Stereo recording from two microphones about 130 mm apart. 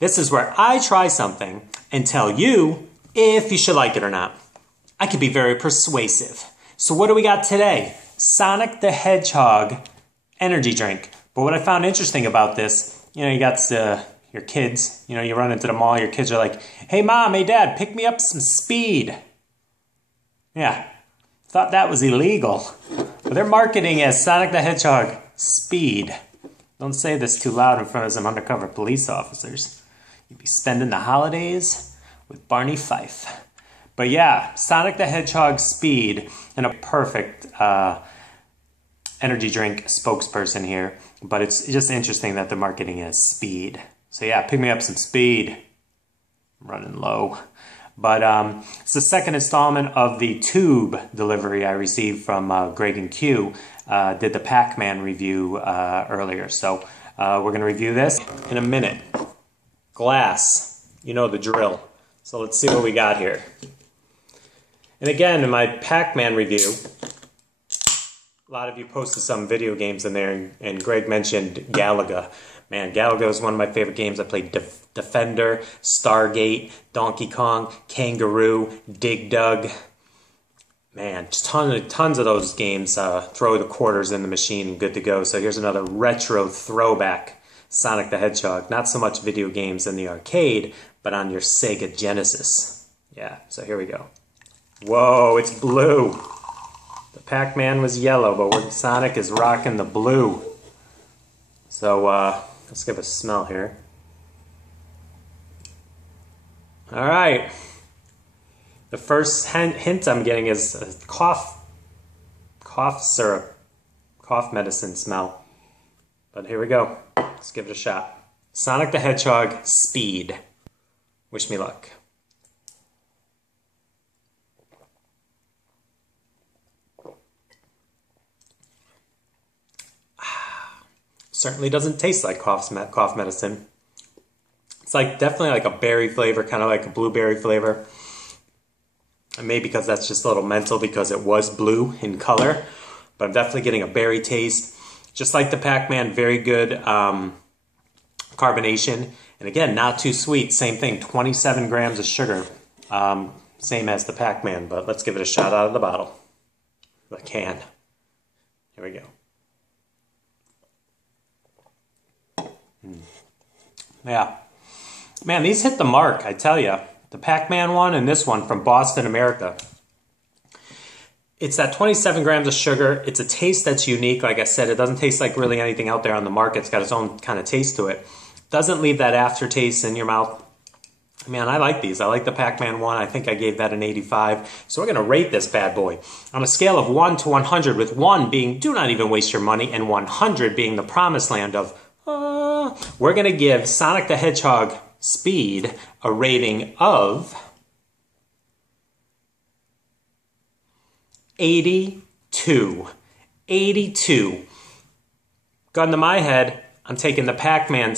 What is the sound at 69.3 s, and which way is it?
Speech, 5° left (ahead or behind).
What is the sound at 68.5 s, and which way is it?
Speech, 5° left (ahead or behind).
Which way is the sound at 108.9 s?
5° left (ahead or behind).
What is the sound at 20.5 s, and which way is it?
Speech, 5° left (ahead or behind).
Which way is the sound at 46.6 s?
10° left (ahead or behind).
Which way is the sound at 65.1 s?
5° left (ahead or behind).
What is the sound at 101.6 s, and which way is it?
Speech, 10° left (ahead or behind).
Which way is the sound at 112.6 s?
5° left (ahead or behind).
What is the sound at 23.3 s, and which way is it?
Speech, centre (ahead or behind).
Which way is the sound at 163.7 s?
5° left (ahead or behind).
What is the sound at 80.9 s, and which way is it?
Speech, centre (ahead or behind).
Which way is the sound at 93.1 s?
5° left (ahead or behind).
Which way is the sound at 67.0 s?
10° right (ahead or behind).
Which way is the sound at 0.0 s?
Centre (ahead or behind).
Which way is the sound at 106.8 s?
5° left (ahead or behind).